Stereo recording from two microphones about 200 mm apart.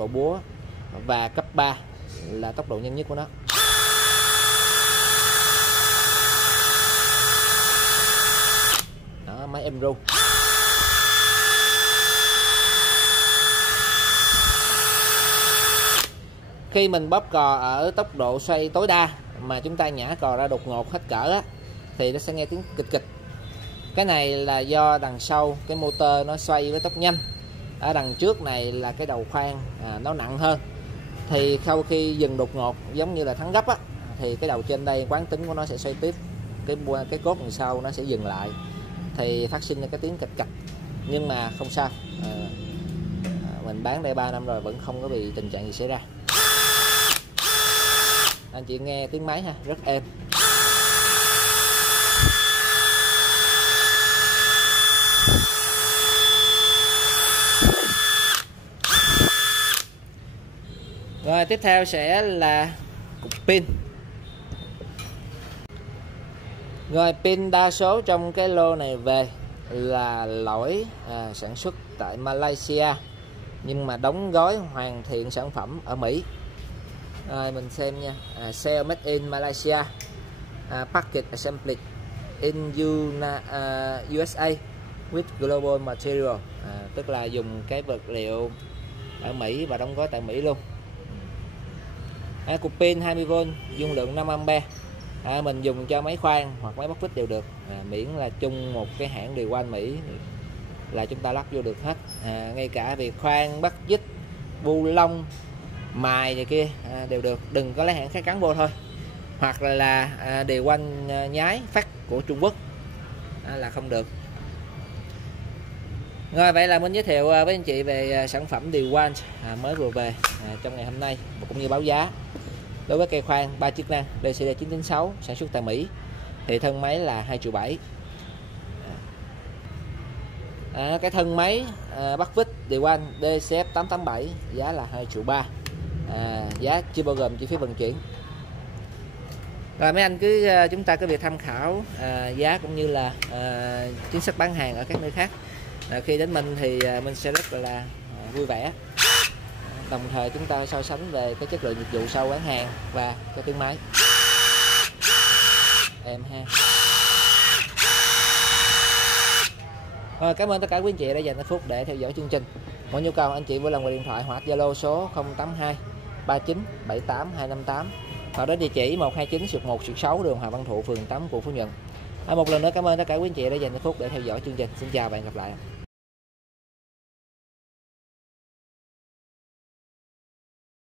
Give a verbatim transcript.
độ búa, và cấp ba là tốc độ nhanh nhất của nó. Đó, máy Emro. Khi mình bóp cò ở tốc độ xoay tối đa mà chúng ta nhả cò ra đột ngột hết cỡ á, thì nó sẽ nghe tiếng kịch kịch. Cái này là do đằng sau cái motor nó xoay với tốc nhanh, ở đằng trước này là cái đầu khoan à, nó nặng hơn, thì sau khi dừng đột ngột giống như là thắng gấp á, thì cái đầu trên đây quán tính của nó sẽ xoay tiếp, cái cái cốt đằng sau nó sẽ dừng lại, thì phát sinh ra cái tiếng cạch cạch. Nhưng mà không sao, à, mình bán đây ba năm rồi vẫn không có bị tình trạng gì xảy ra. Anh chị nghe tiếng máy ha, rất êm. Rồi tiếp theo sẽ là cục pin. Rồi pin đa số trong cái lô này về là lỗi à, sản xuất tại Malaysia, nhưng mà đóng gói hoàn thiện sản phẩm ở Mỹ. Rồi mình xem nha, à, Sell made in Malaysia, à, package assembly in Una, uh, u ét a with global material, à, tức là dùng cái vật liệu ở Mỹ và đóng gói tại Mỹ luôn. À, cục pin hai mươi vôn dung lượng năm am pe, à, mình dùng cho máy khoan hoặc máy bóc vít đều được, à, miễn là chung một cái hãng điều quan Mỹ là chúng ta lắp vô được hết, à, ngay cả việc khoan bắt vít, bu lông, mài này kia à, đều được, đừng có lấy hãng khác gắn vô thôi, hoặc là à, điều quanh à, nhái phát của Trung Quốc à, là không được. Rồi vậy là mình giới thiệu với anh chị về à, sản phẩm điều quanh à, mới vừa về à, trong ngày hôm nay, và cũng như báo giá. Đối với cây khoan ba chức năng đê xê đê chín chín sáu sản xuất tại Mỹ thì thân máy là hai triệu bảy. À, cái thân máy à, bắt vít điều quanh đê xê ép tám tám bảy giá là hai triệu ba, à, giá chưa bao gồm chi phí vận chuyển. Rồi mấy anh cứ chúng ta cứ việc tham khảo à, giá cũng như là à, chính sách bán hàng ở các nơi khác. À, khi đến mình thì à, mình sẽ rất là à, vui vẻ. Đồng thời chúng ta so sánh về cái chất lượng dịch vụ sau bán hàng và cái tiếng máy em ha. Rồi, cảm ơn tất cả quý anh chị đã dành ít phút để theo dõi chương trình. Mọi nhu cầu anh chị vui lòng gọi điện thoại hoặc Zalo số không tám hai ba chín bảy tám hai năm tám hoặc đến địa chỉ một hai chín một sáu đường Hoàng Văn Thụ, phường tám, quận Phú Nhuận. À, một lần nữa cảm ơn tất cả quý anh chị đã dành ít phút để theo dõi chương trình. Xin chào và hẹn gặp lại.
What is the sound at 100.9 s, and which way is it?
A man's voice, 30° right (ahead or behind).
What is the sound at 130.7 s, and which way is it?
Speech, 30° right (ahead or behind).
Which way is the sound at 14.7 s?
10° left (ahead or behind).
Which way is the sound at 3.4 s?
Centre (ahead or behind).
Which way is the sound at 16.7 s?
25° right (ahead or behind).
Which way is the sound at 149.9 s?
25° right (ahead or behind).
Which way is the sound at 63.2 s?
40° right (ahead or behind).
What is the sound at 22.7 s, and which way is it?
Speech, 20° right (ahead or behind).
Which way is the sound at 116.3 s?
50° right (ahead or behind).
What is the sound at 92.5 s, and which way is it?
A man's voice, 30° right (ahead or behind).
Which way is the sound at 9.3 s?
25° right (ahead or behind).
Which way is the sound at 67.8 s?
25° right (ahead or behind).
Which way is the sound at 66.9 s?
25° right (ahead or behind).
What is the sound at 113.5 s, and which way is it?
Speech, 50° right (ahead or behind).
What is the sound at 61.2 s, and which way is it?
Speech, 35° right (ahead or behind).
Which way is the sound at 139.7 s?
45° right (ahead or behind).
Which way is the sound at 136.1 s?
25° right (ahead or behind).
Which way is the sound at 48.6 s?
25° right (ahead or behind).